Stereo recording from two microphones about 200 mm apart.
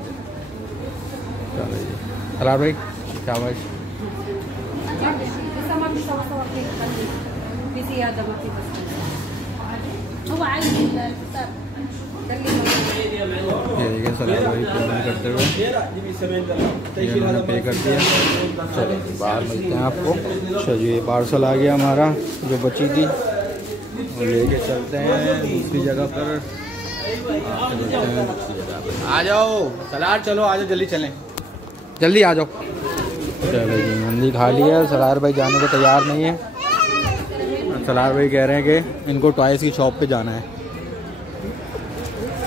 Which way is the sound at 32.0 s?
5° left (ahead or behind).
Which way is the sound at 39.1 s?
30° left (ahead or behind).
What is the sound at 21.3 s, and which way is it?
A child's voice, 5° left (ahead or behind).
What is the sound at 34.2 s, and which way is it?
A child's voice, 5° left (ahead or behind).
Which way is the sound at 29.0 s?
5° right (ahead or behind).